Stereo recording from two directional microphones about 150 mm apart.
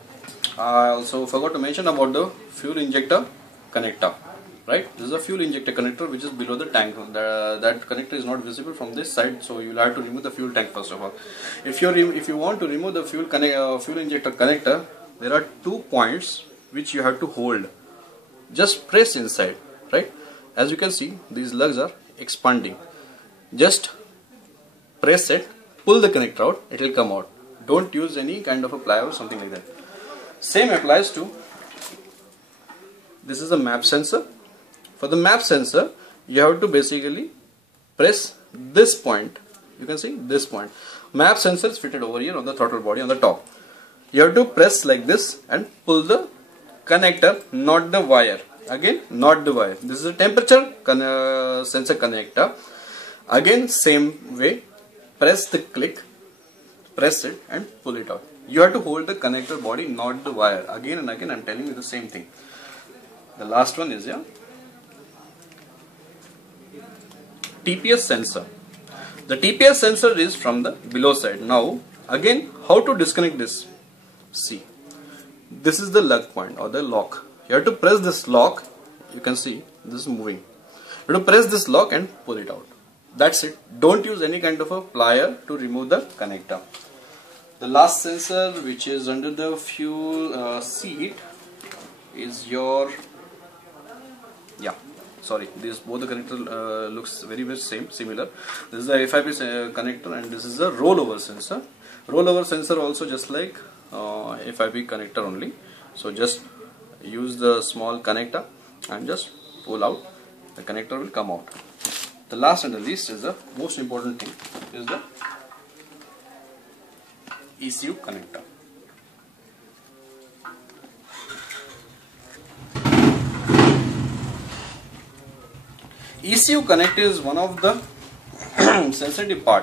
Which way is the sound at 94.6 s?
5° left (ahead or behind).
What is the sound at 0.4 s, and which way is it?
Speech, 20° left (ahead or behind).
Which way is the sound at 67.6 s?
15° left (ahead or behind).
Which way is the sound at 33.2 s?
20° left (ahead or behind).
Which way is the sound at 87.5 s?
15° left (ahead or behind).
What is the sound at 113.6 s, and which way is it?
Speech, 20° left (ahead or behind).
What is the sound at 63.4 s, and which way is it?
Speech, 10° left (ahead or behind).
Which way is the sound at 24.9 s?
30° left (ahead or behind).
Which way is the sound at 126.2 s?
15° left (ahead or behind).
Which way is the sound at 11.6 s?
20° left (ahead or behind).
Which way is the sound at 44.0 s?
25° left (ahead or behind).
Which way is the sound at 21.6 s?
30° left (ahead or behind).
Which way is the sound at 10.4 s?
15° left (ahead or behind).